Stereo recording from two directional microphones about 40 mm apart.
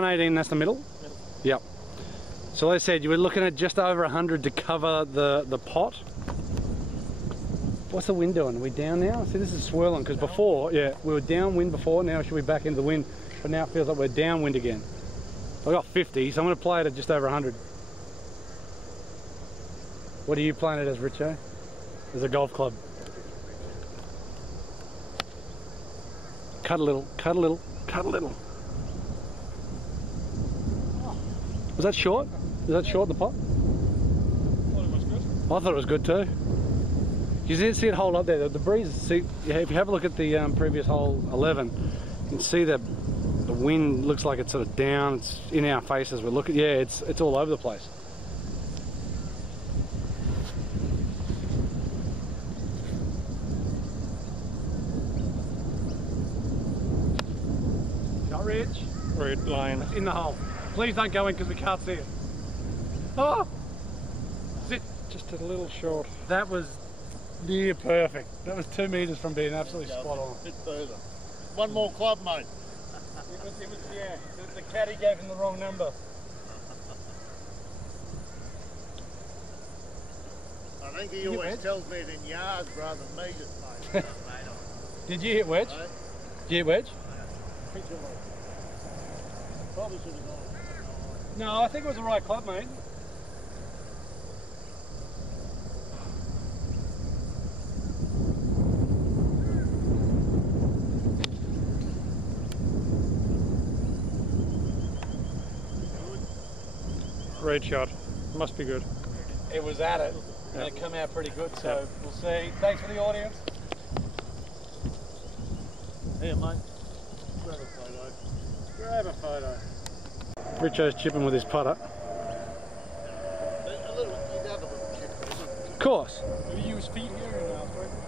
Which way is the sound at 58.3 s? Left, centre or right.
Centre.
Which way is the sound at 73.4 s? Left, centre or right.
Centre.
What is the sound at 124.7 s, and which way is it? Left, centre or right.
Vehicle, right.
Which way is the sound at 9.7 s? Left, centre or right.
Right.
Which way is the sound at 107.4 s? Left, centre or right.
Right.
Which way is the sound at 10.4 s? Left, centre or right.
Centre.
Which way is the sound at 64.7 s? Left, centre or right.
Centre.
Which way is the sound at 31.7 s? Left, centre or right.
Right.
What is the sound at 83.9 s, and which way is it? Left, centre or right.
Speech, right.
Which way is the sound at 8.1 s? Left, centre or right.
Right.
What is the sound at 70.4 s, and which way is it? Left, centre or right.
Speech, right.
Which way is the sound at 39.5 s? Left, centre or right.
Centre.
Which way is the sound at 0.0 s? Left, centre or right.
Right.